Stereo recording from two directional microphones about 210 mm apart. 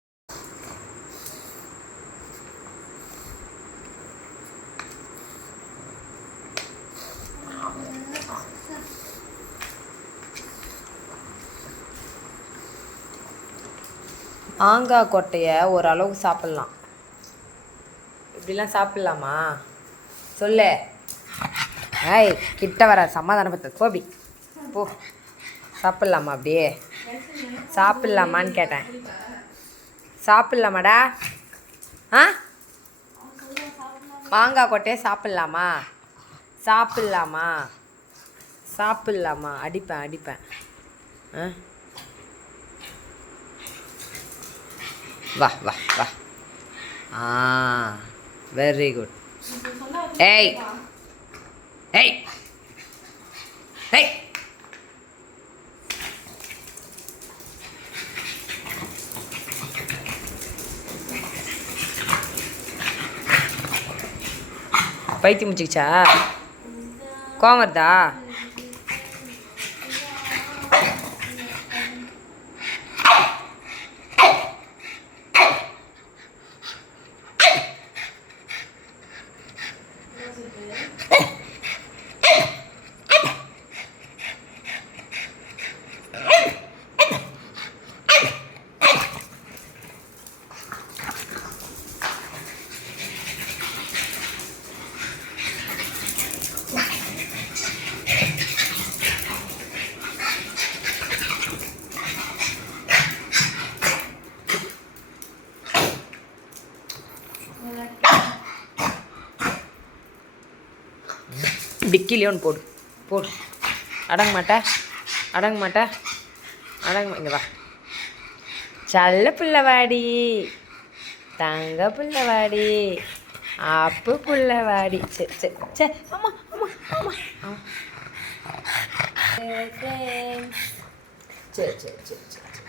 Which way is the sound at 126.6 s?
5° left (ahead or behind).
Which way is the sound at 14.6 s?
5° right (ahead or behind).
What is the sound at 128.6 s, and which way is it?
Dog, 15° left (ahead or behind).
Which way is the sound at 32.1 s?
Centre (ahead or behind).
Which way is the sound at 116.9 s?
5° left (ahead or behind).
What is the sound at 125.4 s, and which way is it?
A woman's voice, 20° left (ahead or behind).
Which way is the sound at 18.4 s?
5° right (ahead or behind).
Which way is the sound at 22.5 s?
Centre (ahead or behind).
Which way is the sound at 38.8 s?
5° left (ahead or behind).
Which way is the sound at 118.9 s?
10° left (ahead or behind).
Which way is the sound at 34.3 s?
5° left (ahead or behind).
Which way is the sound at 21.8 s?
20° left (ahead or behind).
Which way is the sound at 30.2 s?
5° left (ahead or behind).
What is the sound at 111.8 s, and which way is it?
Speech, centre (ahead or behind).